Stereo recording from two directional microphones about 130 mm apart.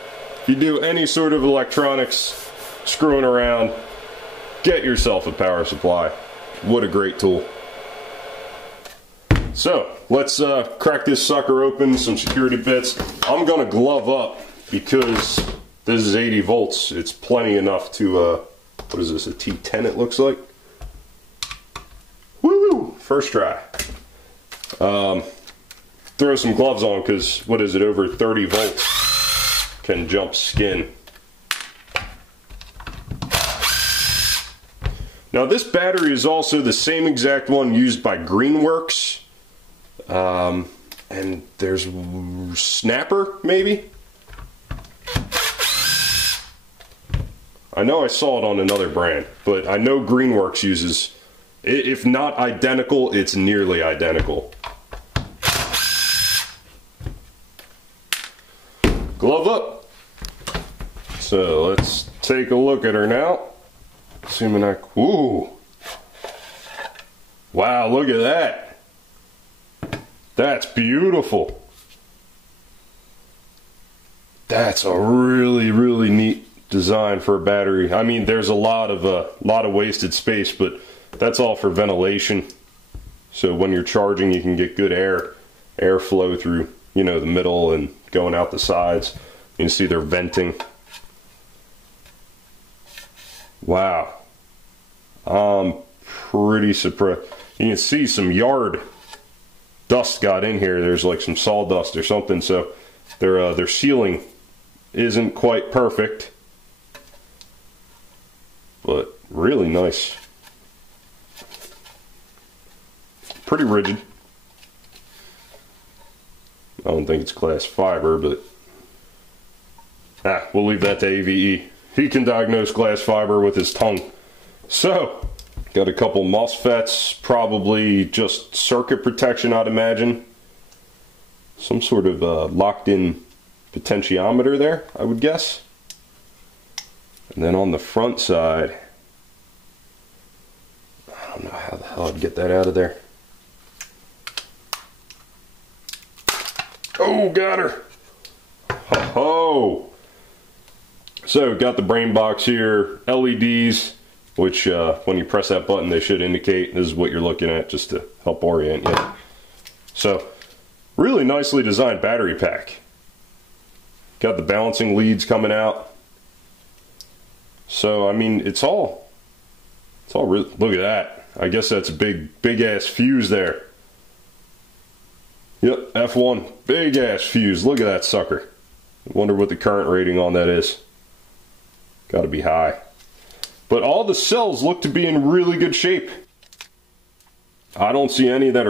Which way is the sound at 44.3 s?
10° right (ahead or behind).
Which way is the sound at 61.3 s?
25° right (ahead or behind).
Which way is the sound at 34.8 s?
5° right (ahead or behind).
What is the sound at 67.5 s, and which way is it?
Speech, 25° right (ahead or behind).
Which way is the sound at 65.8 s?
5° right (ahead or behind).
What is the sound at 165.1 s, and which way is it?
Speech, 20° right (ahead or behind).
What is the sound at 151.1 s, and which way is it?
Speech, 15° right (ahead or behind).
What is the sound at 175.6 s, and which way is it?
Speech, 25° right (ahead or behind).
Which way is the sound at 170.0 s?
25° right (ahead or behind).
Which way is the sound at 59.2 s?
35° right (ahead or behind).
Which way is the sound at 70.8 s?
15° right (ahead or behind).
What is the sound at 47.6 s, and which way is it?
Speech, 25° right (ahead or behind).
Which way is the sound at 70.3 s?
20° right (ahead or behind).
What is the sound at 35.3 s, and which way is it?
Speech, 20° right (ahead or behind).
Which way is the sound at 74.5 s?
15° right (ahead or behind).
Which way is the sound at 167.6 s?
20° right (ahead or behind).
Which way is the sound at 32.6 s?
5° right (ahead or behind).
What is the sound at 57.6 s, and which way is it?
Finger snapping, centre (ahead or behind).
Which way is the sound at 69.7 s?
5° right (ahead or behind).